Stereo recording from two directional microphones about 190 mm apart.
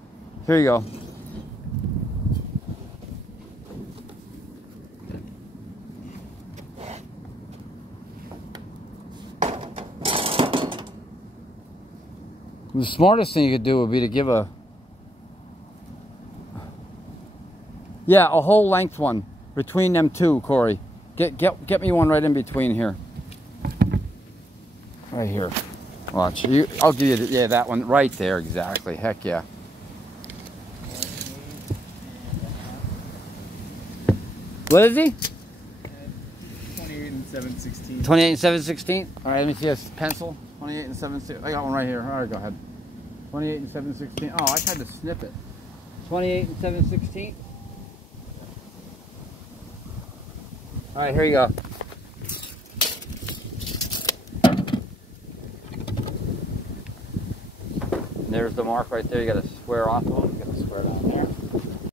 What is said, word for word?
Here you go. The smartest thing you could do would be to give a, yeah, a whole length one between them two, Corey. Get get get me one right in between here. Right here. Watch. You, I'll give you the, yeah that one right there exactly. Heck yeah. What is he? Twenty-eight and seven sixteenths. Twenty-eight and seven sixteenths. All right, let me see this pencil. Twenty-eight and seven sixteenths. I got one right here. All right, go ahead. Twenty-eight and seven sixteenths. Oh, I tried to snip it. Twenty-eight and seven sixteenths. All right, here you go. There's the mark right there. You got to square off of them. You got to square down there.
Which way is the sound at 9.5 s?
30° right (ahead or behind).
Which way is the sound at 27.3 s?
15° right (ahead or behind).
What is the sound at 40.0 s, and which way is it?
Speech, 10° right (ahead or behind).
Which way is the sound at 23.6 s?
55° right (ahead or behind).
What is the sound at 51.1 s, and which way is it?
Speech, 10° left (ahead or behind).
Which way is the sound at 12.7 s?
25° left (ahead or behind).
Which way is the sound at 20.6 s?
10° left (ahead or behind).